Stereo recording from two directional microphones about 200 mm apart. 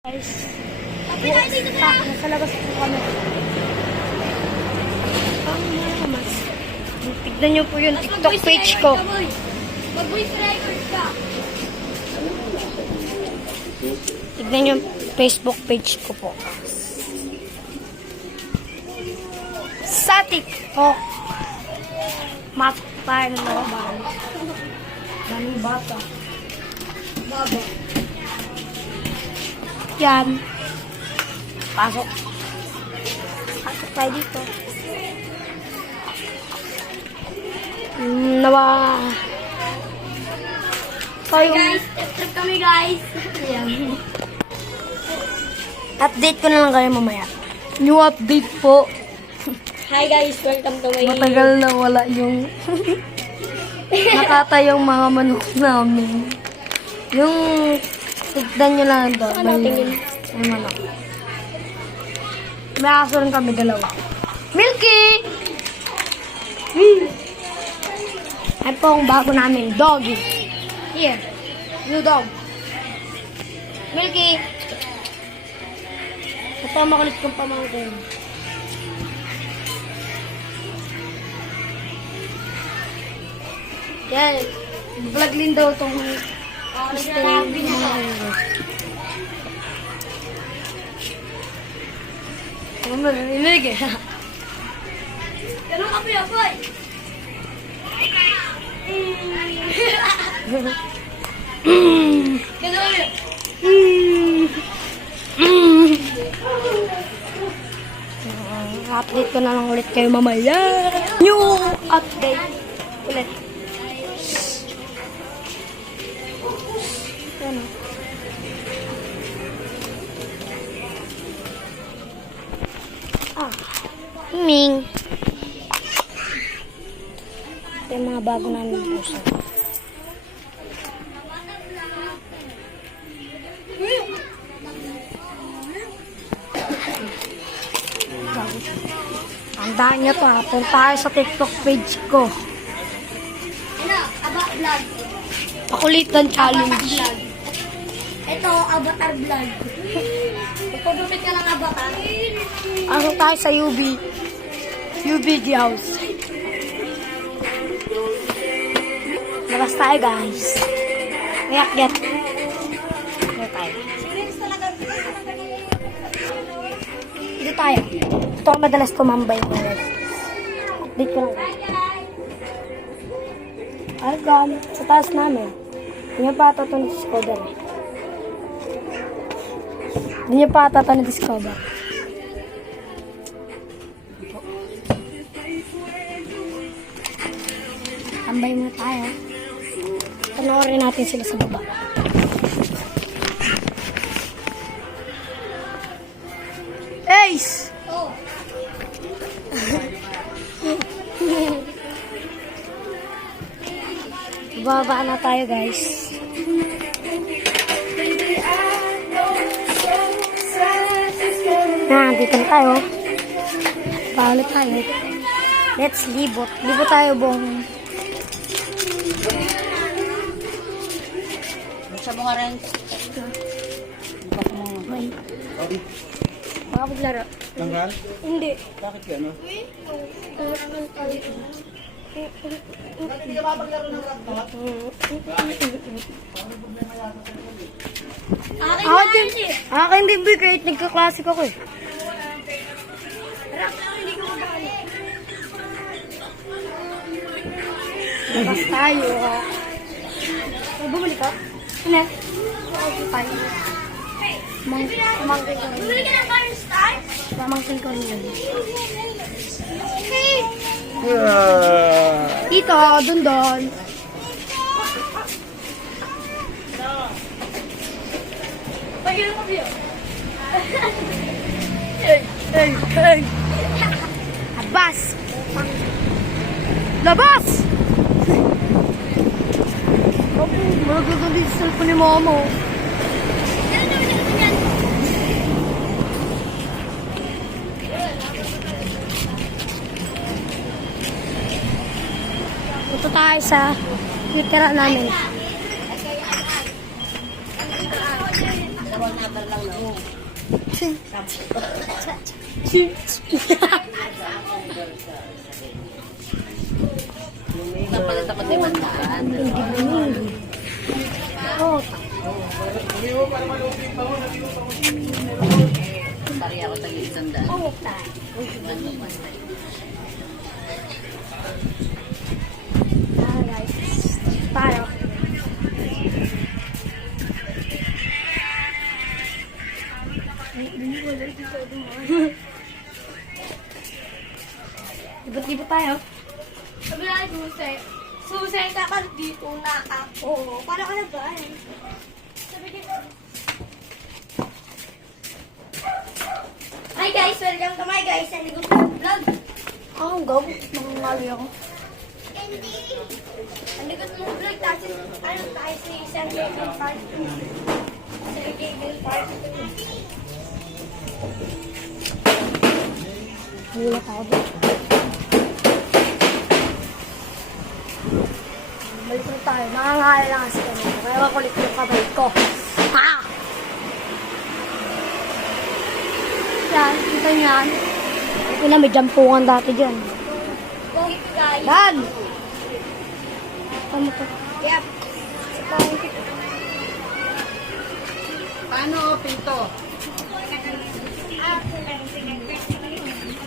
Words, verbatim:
Guys, nasa labas po kami. Oh, mas. Tignan nyo po yung TikTok page ko. Mag-voice record ka. Tignan nyo yung Facebook page ko po. Sa TikTok. Matay na naman. Daming bata. Baba. Yan. Pasok. Pasok tayo dito. Nawa. Hey guys, trip kami guys. Yan. Update ko na lang kayo mamaya. New update po. Hi guys, welcome to my matagal na wala yung nakatayong mga manok namin. Yung tignan nyo lang ito. Ano tingin? May manok. May aso rin kami dalawa. Milky! Hmm. Ay po ang bago namin. Doggy. Here. New dog. Milky! Ito ang makulit kong pamangkin. Yan. Vlog din daw itong Stay Ano na narinig eh. Ganun ka piya, boy. Ganun ka piya. Update ko na lang ulit kayo mamaya. New update ulit. Ano? Ah, Ming. Ito yung mga bago namin puso. Tandaan nyo to ha. Punta tayo sa TikTok page ko. Ano? Aba vlog. Pakulitan challenge. Ito, avatar vlog. Pagpagupit ka ng avatar. Ano tayo sa U B? U B G house. Labas tayo guys. Yak-yak. Dito tayo. Dito tayo. Ito ang madalas tumambay mo guys. Dito lang guys. Ay God. Sa taas namin. Hindi nyo pa ito ito na-discover eh. Hindi nyo pa ito ito na-discover. Tambay muna tayo. Panoorin natin sila sa baba. Ace! Oh! Baba na tayo, guys. Na, dito na tayo. Paulit tayo. Let's libot. Libot tayo, bong. Bisa mo nga rin. May. Makapaglaro. Langran? Hindi. Bakit ka, ano? Bakit hindi ka mapaglaro ng ragbat? Akin din. Akin din, Big. Kahit nagka-classic ako eh. Hindi ko magalit. Labas tayo. Ay, bumalik ka? Ano? Paano? Pamangkin ko rin. Bumalik ka ng Fire Star? Pamangkin ko rin yun. Hey! Dito, dun dun. Pagilan mo biyo. Hey! Hey! Hey! Labas! Labas! Magagalit sa cellphone ni Mama. Ano naman ako yan? Ito tayo sa kitira namin. Tapat ni Mandaan. Oh. Pari ako tagi isang daan. Oh, ta. Alright. Tayo. Libot-libot tayo. Sabi na ay Susay. Susay ka ka dito na ako. Para ka na ba eh? Sabi dito. Hi guys! Welcome to my guys. Ano ko vlog? Oh, ang gaw. Mangali ako. Hindi. Ano ko mo vlog? Tapos ano tayo sa isang Gagel Park. Sa Gagel Park. Hula tayo dito. Balik na tayo. Nakangahal lang kasi kami. Kaya makulit yung kabay ko. Ha! Yan. Kita yan. Ito na, may jampungan dati dyan. Dan! Ano to? Yep. Paano pinto?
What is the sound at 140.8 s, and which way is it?
A woman's voice, centre (ahead or behind).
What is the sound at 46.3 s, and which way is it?
A woman's voice, centre (ahead or behind).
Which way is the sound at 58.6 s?
Centre (ahead or behind).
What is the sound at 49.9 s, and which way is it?
Speech, 30° left (ahead or behind).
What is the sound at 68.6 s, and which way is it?
Speech, 15° right (ahead or behind).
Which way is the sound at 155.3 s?
5° right (ahead or behind).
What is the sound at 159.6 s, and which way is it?
A woman's voice, centre (ahead or behind).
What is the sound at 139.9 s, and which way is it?
A woman's voice, 40° left (ahead or behind).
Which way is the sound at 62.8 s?
Centre (ahead or behind).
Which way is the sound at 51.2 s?
Centre (ahead or behind).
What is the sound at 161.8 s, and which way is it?
A woman's voice, centre (ahead or behind).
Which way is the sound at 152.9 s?
15° right (ahead or behind).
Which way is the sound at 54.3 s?
Centre (ahead or behind).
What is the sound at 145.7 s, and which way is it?
A woman's voice, centre (ahead or behind).